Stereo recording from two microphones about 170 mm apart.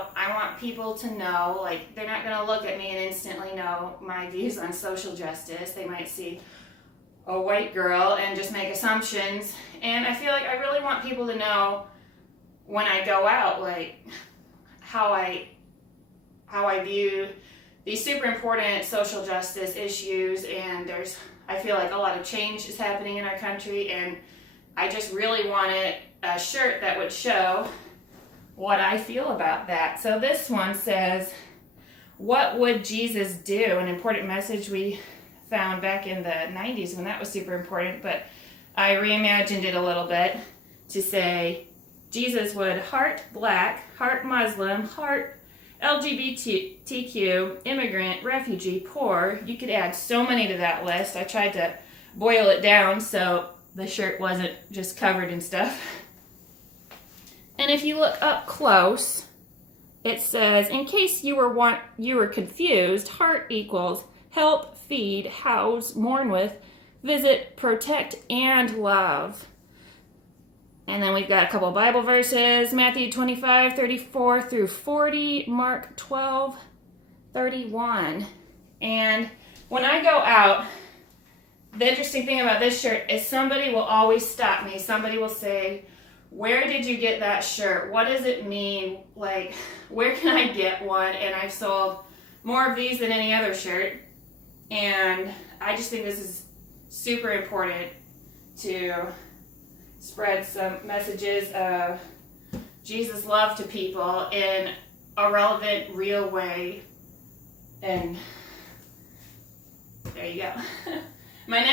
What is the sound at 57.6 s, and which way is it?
Speech, centre (ahead or behind).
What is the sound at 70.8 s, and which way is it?
A woman's voice, 25° right (ahead or behind).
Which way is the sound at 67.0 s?
30° right (ahead or behind).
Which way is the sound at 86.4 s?
10° left (ahead or behind).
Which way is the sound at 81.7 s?
10° left (ahead or behind).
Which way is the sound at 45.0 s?
5° right (ahead or behind).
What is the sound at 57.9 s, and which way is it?
A woman's voice, 15° right (ahead or behind).